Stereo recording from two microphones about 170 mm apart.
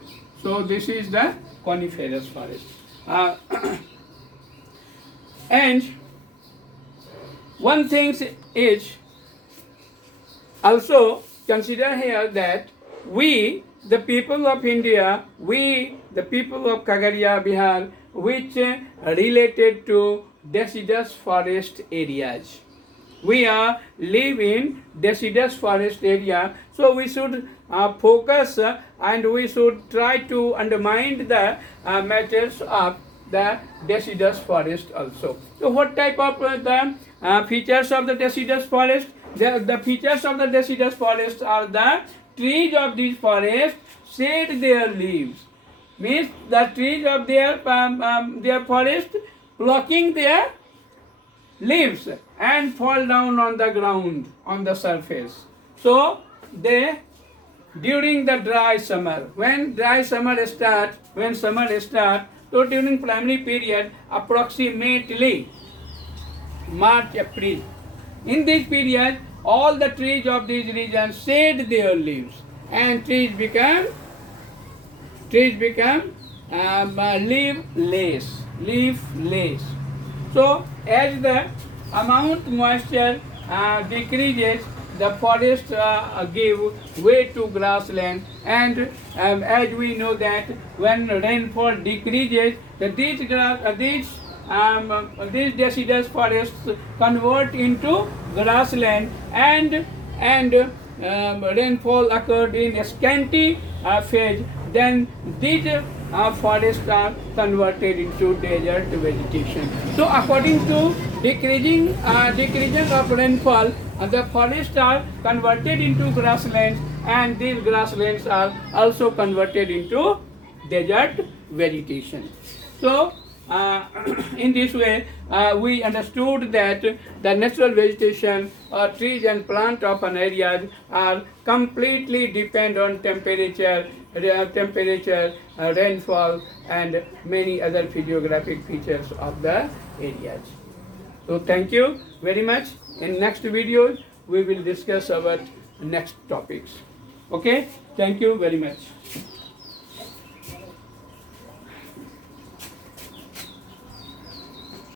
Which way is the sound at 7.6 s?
20° right (ahead or behind).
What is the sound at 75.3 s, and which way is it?
A woman's voice, 40° right (ahead or behind).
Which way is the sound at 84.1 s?
20° right (ahead or behind).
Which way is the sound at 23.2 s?
Centre (ahead or behind).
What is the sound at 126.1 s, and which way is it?
Speech, 10° right (ahead or behind).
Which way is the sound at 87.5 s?
Centre (ahead or behind).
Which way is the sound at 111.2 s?
25° right (ahead or behind).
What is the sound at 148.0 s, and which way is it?
Speech, 25° right (ahead or behind).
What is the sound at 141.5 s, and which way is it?
Speech, 10° left (ahead or behind).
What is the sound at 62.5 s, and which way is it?
Speech, 30° right (ahead or behind).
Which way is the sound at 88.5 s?
10° right (ahead or behind).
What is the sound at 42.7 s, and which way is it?
Speech, 30° right (ahead or behind).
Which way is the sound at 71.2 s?
40° right (ahead or behind).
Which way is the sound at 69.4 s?
30° right (ahead or behind).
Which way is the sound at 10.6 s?
15° left (ahead or behind).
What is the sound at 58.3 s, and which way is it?
A man's voice, 15° right (ahead or behind).